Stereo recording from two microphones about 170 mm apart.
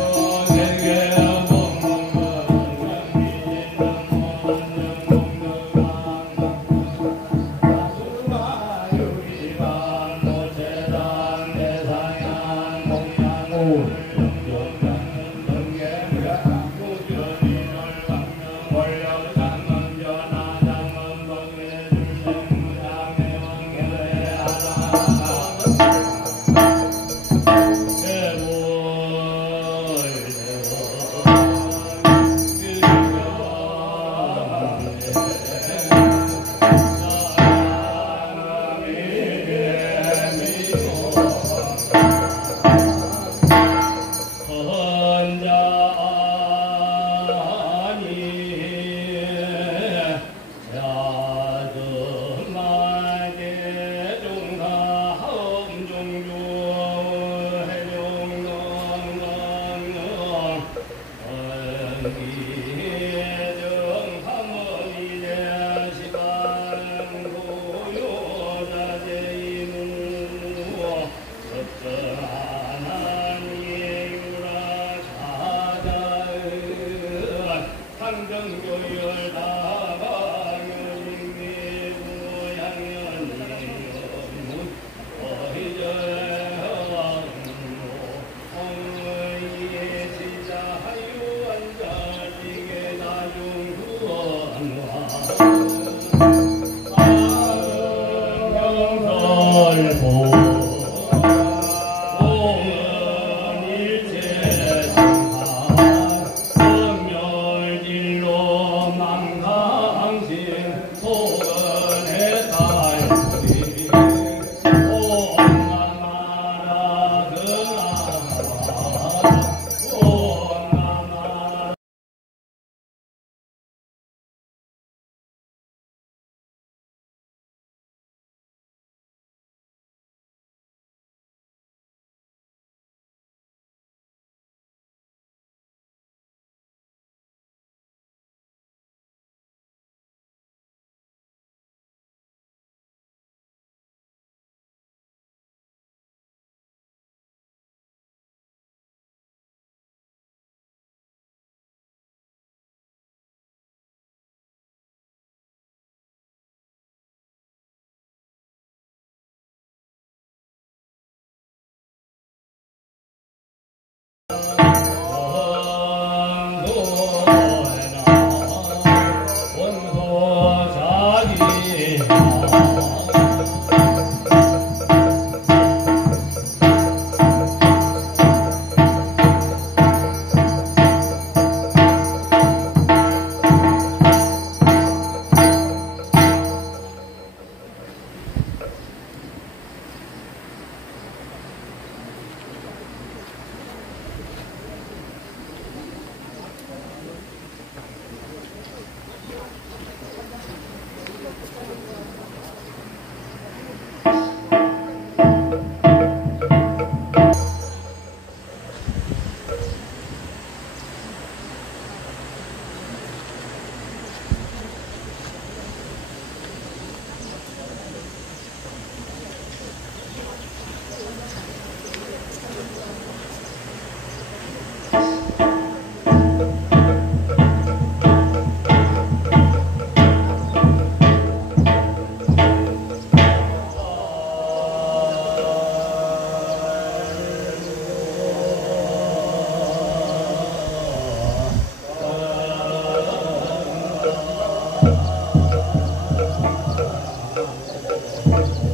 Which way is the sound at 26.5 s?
20° right (ahead or behind).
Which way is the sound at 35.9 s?
20° right (ahead or behind).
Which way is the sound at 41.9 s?
20° right (ahead or behind).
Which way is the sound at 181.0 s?
20° right (ahead or behind).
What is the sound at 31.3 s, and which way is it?
Music, 20° right (ahead or behind).